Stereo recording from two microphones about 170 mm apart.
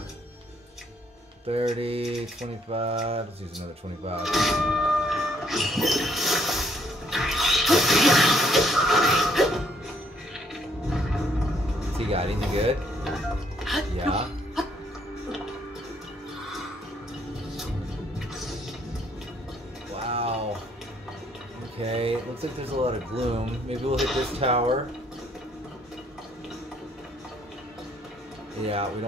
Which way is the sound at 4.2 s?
Centre (ahead or behind).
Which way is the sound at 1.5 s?
35° right (ahead or behind).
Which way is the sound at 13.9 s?
35° right (ahead or behind).